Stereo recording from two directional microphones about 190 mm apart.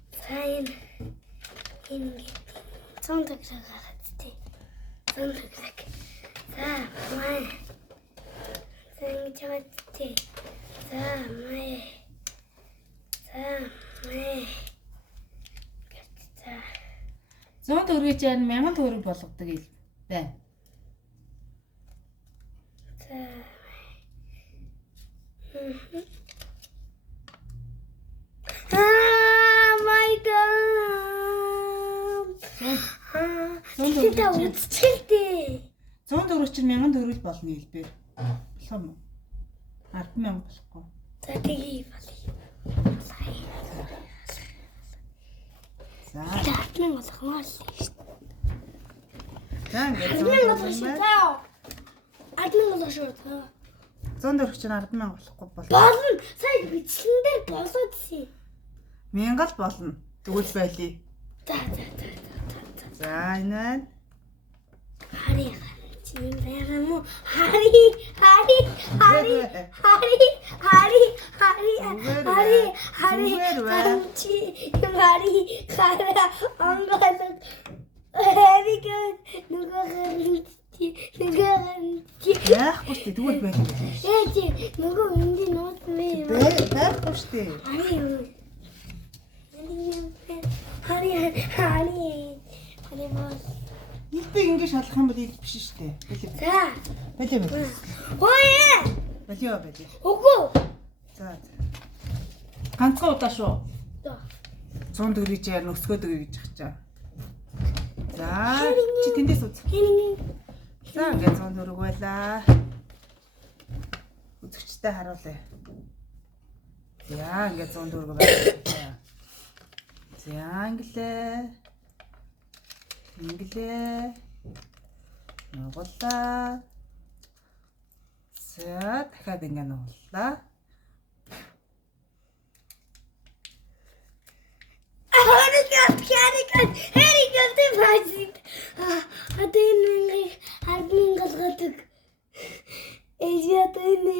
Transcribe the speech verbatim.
Fajn. Co on tak zagadać? Co on tak tak? Co moje? Co on działać? Co moje? Co moje? Зуун төгрөгийг чинь мянган төгрөг болгодог юм байна. За. Аа, my god. Зуун төгрөг. Зуун төгрөг чинь мянган төгрөг болно хэлбэр. Болов уу? ард мянга болохгүй. За тэгээ болъё. За. ард мянга болох маа л шүү. За ингээд ард мянга болох шүү. ард мянга болох шүү. зуун төгрөг чинь ард мянга болохгүй болно. Болно. Сая бичлэн дээр болоод си. Мянга л болно. Тэгвэл байлээ. За за за. За энэ хари хари мэрэму хари хари хари хари хари хари хари хари чи хари хара ангал хари гэ 누가 гарантий 누가 гарантий яахгүй шүү тэгвэл байх. Ээ чи нөгөө үнди нот вэ? Байхгүй шүү. Хари хари хари хари бас Илбэг ингэ шалах юм бол ил биш шүү дээ. За. Болио болио. Хөөе. Болио болио. Үгүй. За за. Ганцхан удаа шүү. За. зуун төгрөгийг яар нөсгөөд өгье гэж хачаа. За. Чи тэндээс үз. За ингэ зуун төгрөг байлаа. Үзэгчтэй харуулъя. За ингэ зуун төгрөг байлаа. За инглээ. Инглээ. Нуглаа. За дахиад ингэ нуглаа. Харигат харигат харигат бачиг. А одоо энэ ард минь галгадаг. Эжиат энэ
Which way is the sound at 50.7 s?
30° left (ahead or behind).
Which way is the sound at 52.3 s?
35° left (ahead or behind).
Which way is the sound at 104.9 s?
10° right (ahead or behind).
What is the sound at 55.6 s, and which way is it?
A child's voice, 40° left (ahead or behind).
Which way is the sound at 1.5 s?
10° left (ahead or behind).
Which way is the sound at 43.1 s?
10° left (ahead or behind).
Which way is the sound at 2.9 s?
15° left (ahead or behind).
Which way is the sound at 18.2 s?
55° right (ahead or behind).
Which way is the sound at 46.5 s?
30° left (ahead or behind).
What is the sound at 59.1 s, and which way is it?
Speech, 5° right (ahead or behind).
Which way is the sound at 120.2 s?
10° right (ahead or behind).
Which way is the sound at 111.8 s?
10° right (ahead or behind).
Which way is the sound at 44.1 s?
50° left (ahead or behind).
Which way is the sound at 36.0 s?
50° right (ahead or behind).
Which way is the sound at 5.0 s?
10° left (ahead or behind).